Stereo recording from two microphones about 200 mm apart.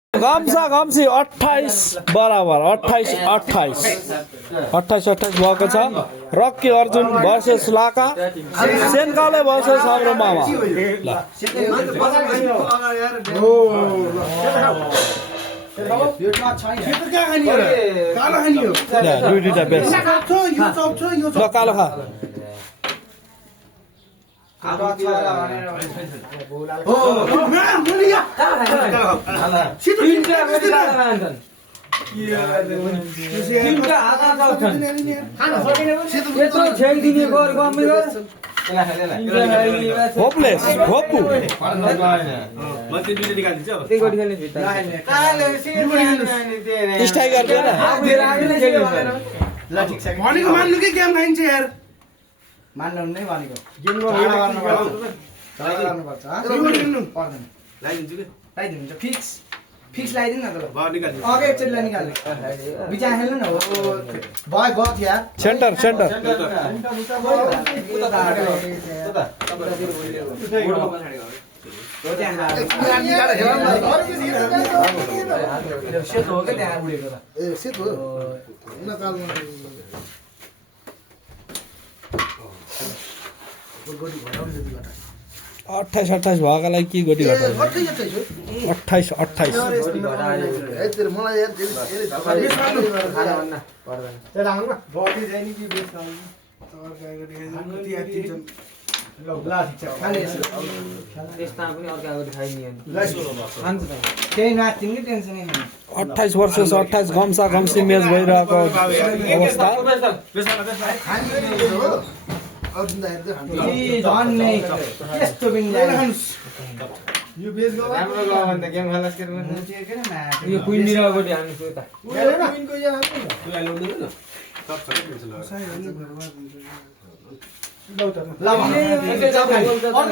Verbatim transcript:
गामसा गामसी अट्ठाइस बराबर अट्ठाइस अट्ठाइस अट्ठाइस अट्ठाइस भएको छ। रक्की अर्जुन वर्सेस लाका सेन्काले वर्सेस हाम्रो मामा। दुईटा बेस ल कालो खा होपलेस होपु स्ट्राइकर के ना ल ठीक छ भनेको मान्नु के गेम खाइन्छ यार मान्नु नै भनेको गेम गर्नु पर्छ ह गर्नु पर्दैन लाइदिन्छु के लाइदिन्छ फिक्स फिक्स लाइदिन न त बाहर निकाल अगे एकचोटी ला निकाल बिचा खेल्नु न हो बॉय गत यार सेन्टर सेन्टर सेत हो के त्यहाँ उडेको त ए सेत हो नकाल गोडी भराउ जति घटा अट्ठाइस अट्ठाइस भएकालाई के गोडी घटा अट्ठाइस अट्ठाइस मलाई अट्ठाइस वर्ष अट्ठाइस गम्सा गम्सी म्याच भइरहेको अवस्था यो बेस गयो राम्रो गयो भन्दा गेम खेलास के यो क्वीन दिनको ध्यान दिनु त क्वीनको या तु आइलो न सब सब ल त ल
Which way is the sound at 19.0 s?
40° left (ahead or behind).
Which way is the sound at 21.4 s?
30° left (ahead or behind).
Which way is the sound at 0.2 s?
10° left (ahead or behind).